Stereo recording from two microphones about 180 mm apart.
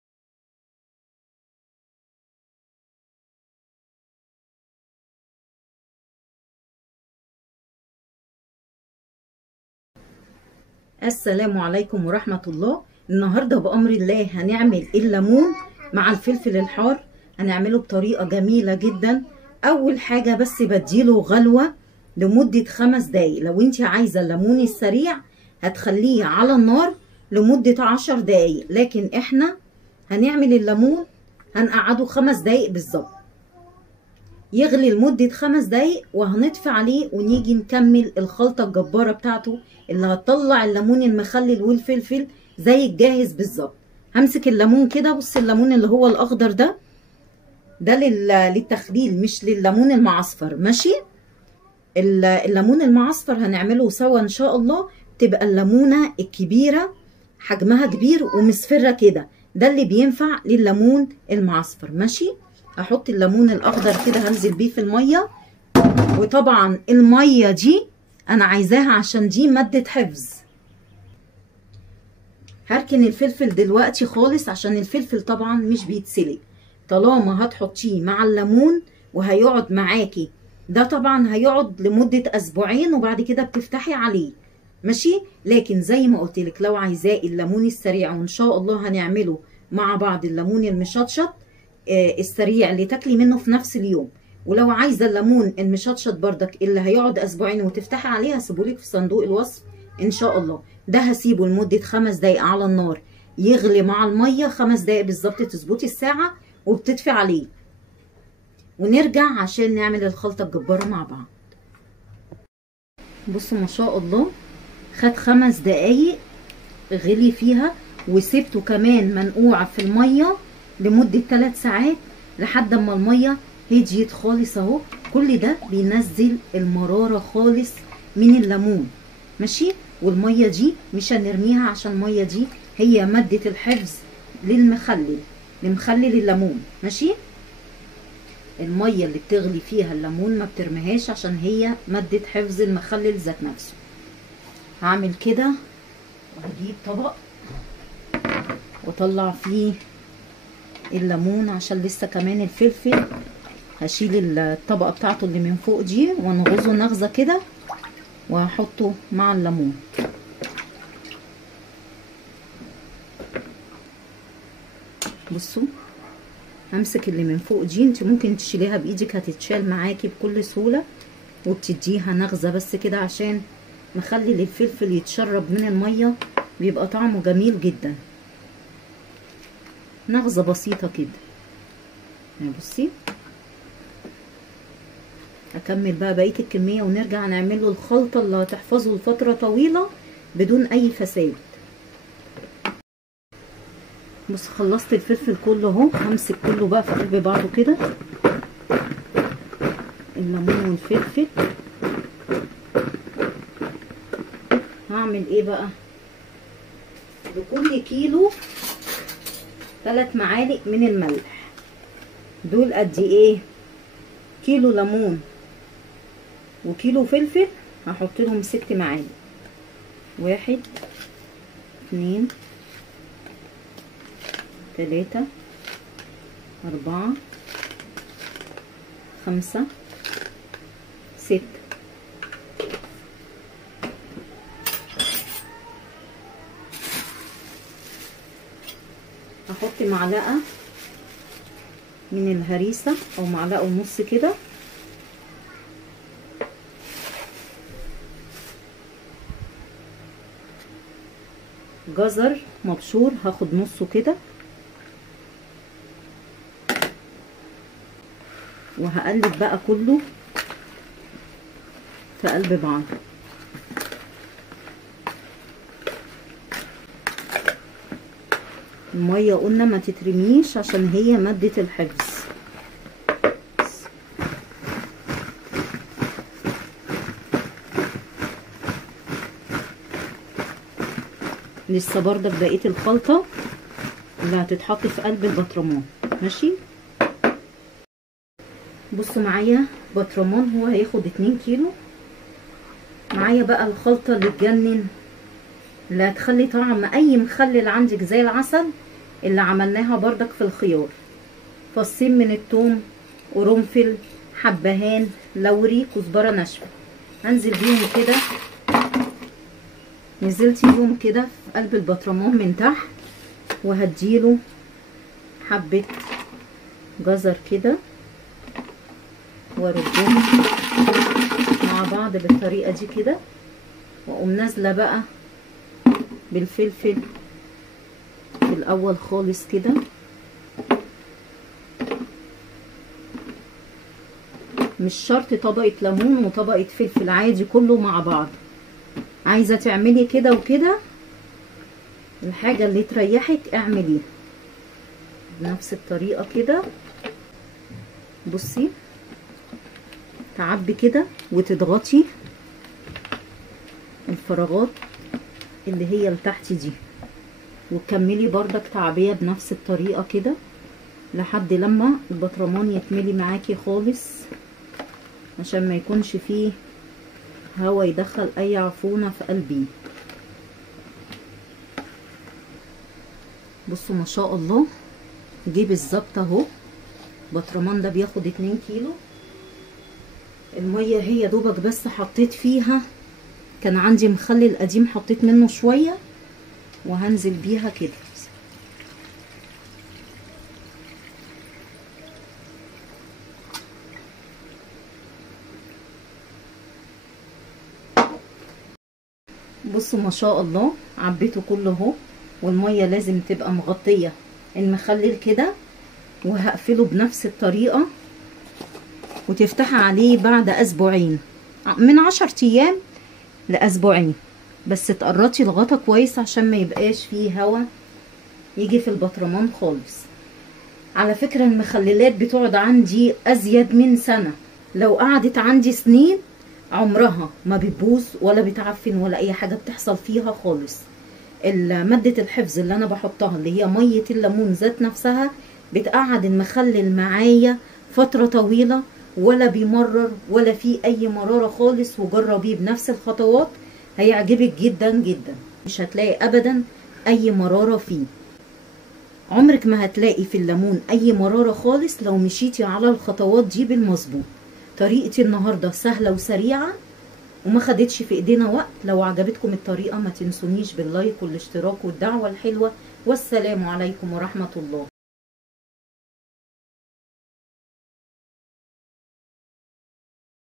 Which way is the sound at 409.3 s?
60° right (ahead or behind).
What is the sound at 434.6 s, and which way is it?
A man's voice, 50° right (ahead or behind).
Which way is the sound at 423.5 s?
45° right (ahead or behind).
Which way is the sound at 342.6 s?
45° right (ahead or behind).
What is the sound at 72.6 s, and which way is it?
Speech, 60° right (ahead or behind).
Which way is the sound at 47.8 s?
60° right (ahead or behind).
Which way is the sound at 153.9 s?
45° right (ahead or behind).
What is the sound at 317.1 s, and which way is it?
Speech, 40° right (ahead or behind).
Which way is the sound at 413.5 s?
40° right (ahead or behind).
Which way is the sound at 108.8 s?
65° right (ahead or behind).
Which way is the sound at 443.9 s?
50° right (ahead or behind).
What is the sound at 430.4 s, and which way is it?
Speech, 55° right (ahead or behind).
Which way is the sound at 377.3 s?
55° right (ahead or behind).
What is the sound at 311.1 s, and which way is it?
Speech, 55° right (ahead or behind).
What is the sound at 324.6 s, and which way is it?
Speech, 50° right (ahead or behind).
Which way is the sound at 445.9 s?
55° right (ahead or behind).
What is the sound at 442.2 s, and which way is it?
Speech, 50° right (ahead or behind).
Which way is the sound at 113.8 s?
60° right (ahead or behind).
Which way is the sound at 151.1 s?
45° right (ahead or behind).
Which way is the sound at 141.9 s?
50° right (ahead or behind).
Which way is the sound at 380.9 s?
45° right (ahead or behind).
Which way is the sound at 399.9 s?
45° right (ahead or behind).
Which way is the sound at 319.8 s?
Centre (ahead or behind).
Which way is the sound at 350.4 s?
55° right (ahead or behind).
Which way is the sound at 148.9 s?
45° right (ahead or behind).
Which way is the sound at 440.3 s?
50° right (ahead or behind).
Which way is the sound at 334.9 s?
45° right (ahead or behind).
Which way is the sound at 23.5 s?
60° right (ahead or behind).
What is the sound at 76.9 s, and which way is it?
Speech, 60° right (ahead or behind).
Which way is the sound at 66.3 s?
55° right (ahead or behind).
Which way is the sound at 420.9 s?
45° right (ahead or behind).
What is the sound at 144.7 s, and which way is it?
Speech, 20° right (ahead or behind).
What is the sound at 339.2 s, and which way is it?
Speech, 45° right (ahead or behind).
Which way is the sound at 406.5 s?
45° right (ahead or behind).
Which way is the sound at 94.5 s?
60° right (ahead or behind).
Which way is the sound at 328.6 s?
50° right (ahead or behind).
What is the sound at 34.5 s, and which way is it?
Speech, 60° right (ahead or behind).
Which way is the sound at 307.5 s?
Centre (ahead or behind).